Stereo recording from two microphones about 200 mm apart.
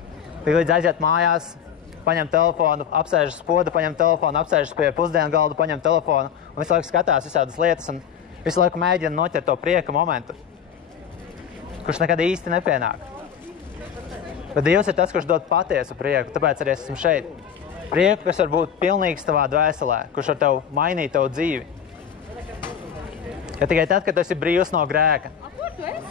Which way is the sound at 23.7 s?
45° right (ahead or behind).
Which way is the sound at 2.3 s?
45° right (ahead or behind).